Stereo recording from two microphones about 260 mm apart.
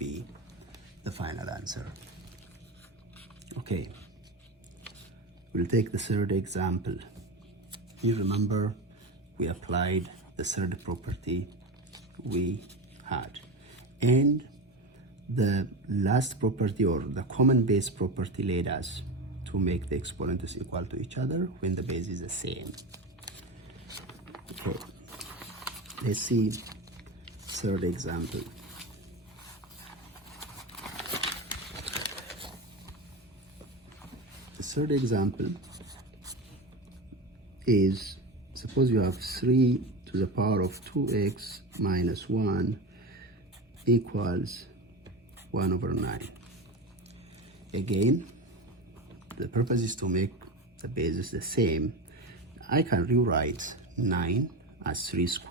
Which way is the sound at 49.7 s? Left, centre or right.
Right.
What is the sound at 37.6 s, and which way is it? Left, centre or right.
Speech, right.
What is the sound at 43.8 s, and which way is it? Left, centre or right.
Speech, right.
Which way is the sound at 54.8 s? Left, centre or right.
Right.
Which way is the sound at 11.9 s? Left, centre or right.
Centre.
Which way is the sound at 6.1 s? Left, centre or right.
Right.